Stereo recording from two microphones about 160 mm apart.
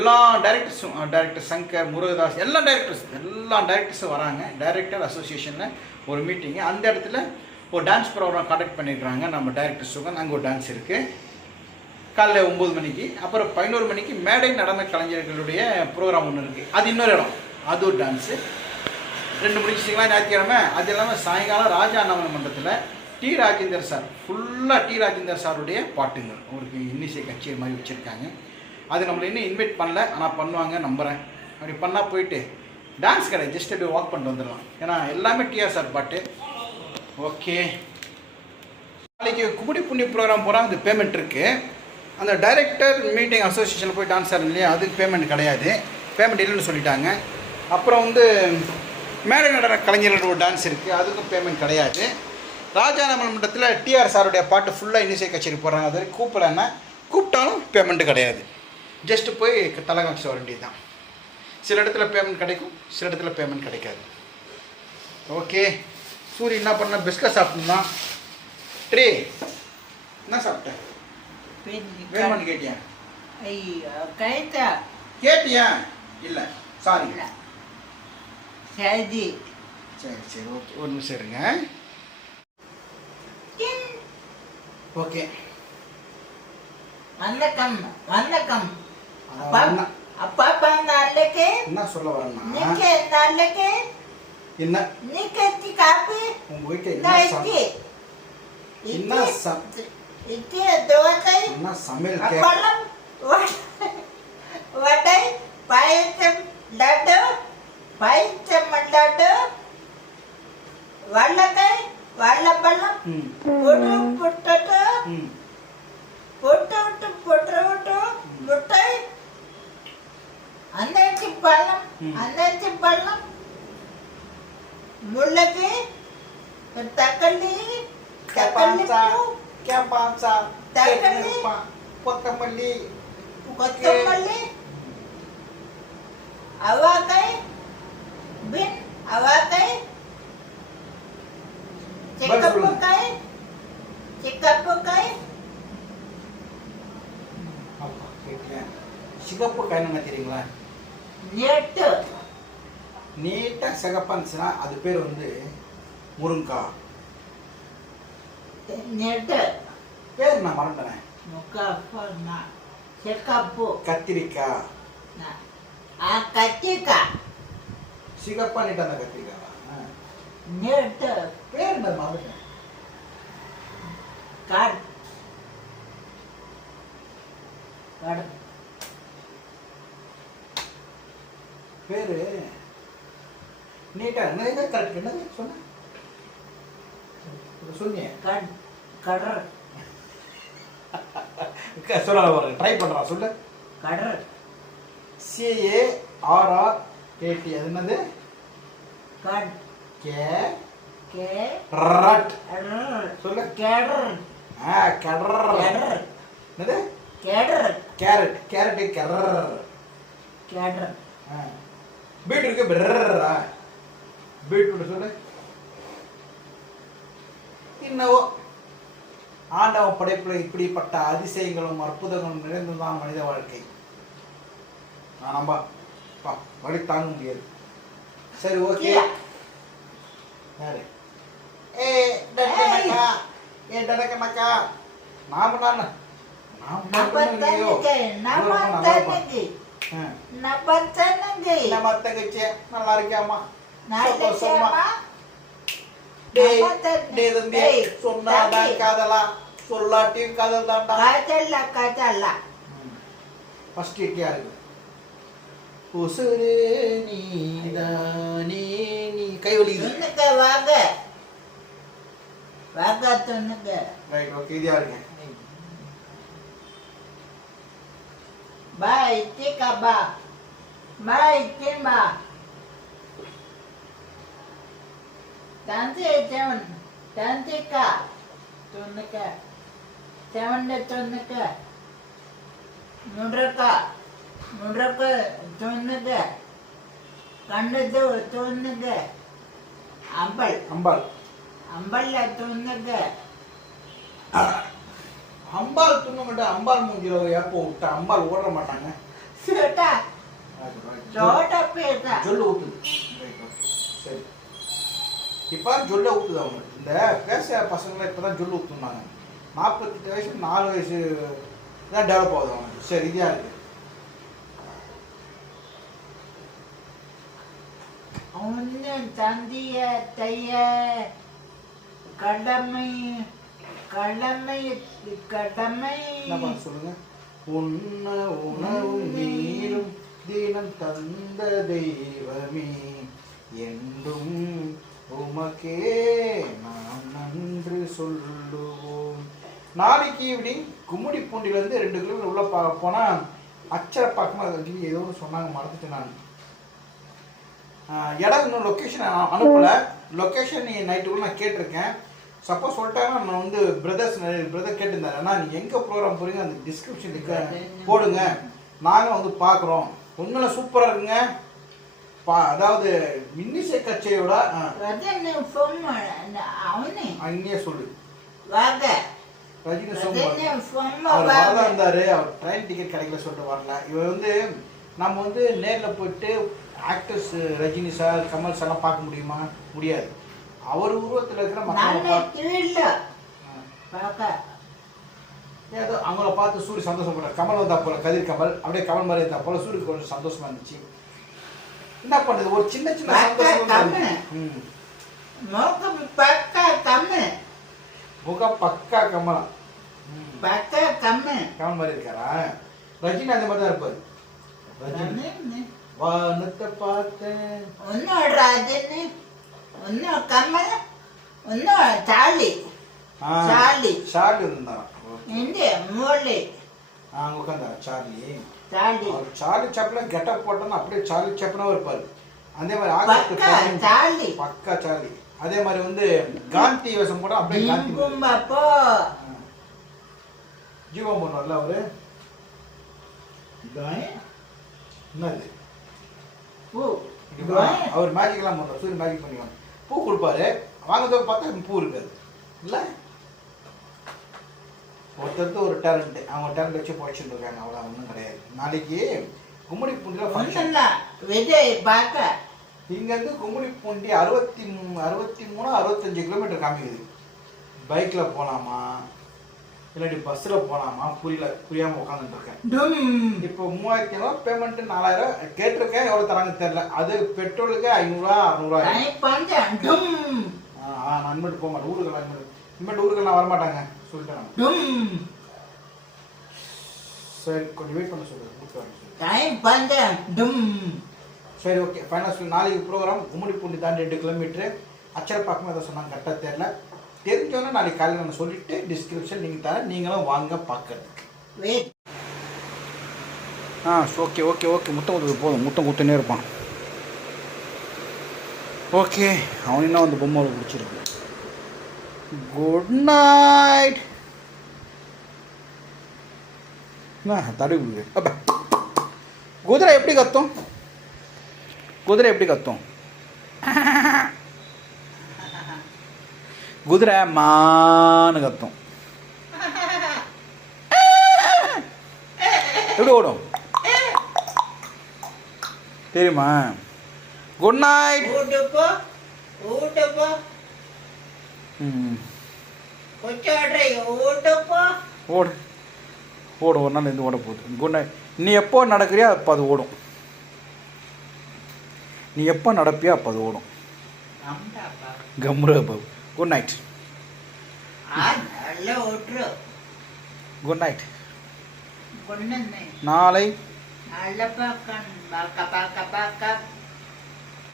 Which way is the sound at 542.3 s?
15° left (ahead or behind).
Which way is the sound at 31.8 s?
5° right (ahead or behind).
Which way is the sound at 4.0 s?
5° right (ahead or behind).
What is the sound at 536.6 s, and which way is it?
A man's voice, 5° left (ahead or behind).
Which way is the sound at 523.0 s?
10° left (ahead or behind).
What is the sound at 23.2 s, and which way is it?
A man's voice, centre (ahead or behind).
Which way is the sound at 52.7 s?
5° left (ahead or behind).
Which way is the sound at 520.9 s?
10° left (ahead or behind).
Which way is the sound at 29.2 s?
Centre (ahead or behind).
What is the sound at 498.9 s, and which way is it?
Speech, 5° right (ahead or behind).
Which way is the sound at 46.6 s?
Centre (ahead or behind).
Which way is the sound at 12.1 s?
5° right (ahead or behind).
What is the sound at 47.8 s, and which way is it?
Speech, 10° left (ahead or behind).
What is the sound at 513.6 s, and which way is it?
Bleat, 10° left (ahead or behind).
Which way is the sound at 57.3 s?
5° left (ahead or behind).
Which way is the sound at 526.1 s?
15° left (ahead or behind).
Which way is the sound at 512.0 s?
10° left (ahead or behind).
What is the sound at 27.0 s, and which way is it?
A man's voice, 5° right (ahead or behind).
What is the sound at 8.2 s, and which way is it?
Speech, 15° right (ahead or behind).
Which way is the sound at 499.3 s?
25° right (ahead or behind).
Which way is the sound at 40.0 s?
5° right (ahead or behind).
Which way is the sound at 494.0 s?
5° left (ahead or behind).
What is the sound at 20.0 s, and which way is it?
Speech, 5° right (ahead or behind).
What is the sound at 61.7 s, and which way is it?
Speech, centre (ahead or behind).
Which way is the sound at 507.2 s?
25° right (ahead or behind).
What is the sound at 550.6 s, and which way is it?
A man's voice, 5° left (ahead or behind).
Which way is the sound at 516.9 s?
10° left (ahead or behind).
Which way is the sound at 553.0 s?
10° left (ahead or behind).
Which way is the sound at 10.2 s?
5° right (ahead or behind).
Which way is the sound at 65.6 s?
5° left (ahead or behind).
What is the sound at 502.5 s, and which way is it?
Speech, 20° right (ahead or behind).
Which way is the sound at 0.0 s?
5° right (ahead or behind).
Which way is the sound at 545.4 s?
10° left (ahead or behind).